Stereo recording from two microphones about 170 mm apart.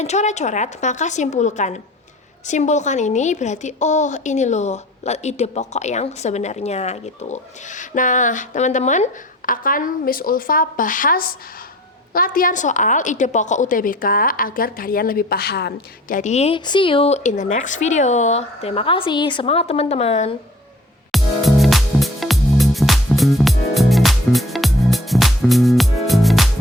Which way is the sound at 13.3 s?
45° left (ahead or behind).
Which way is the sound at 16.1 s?
40° left (ahead or behind).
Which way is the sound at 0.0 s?
40° left (ahead or behind).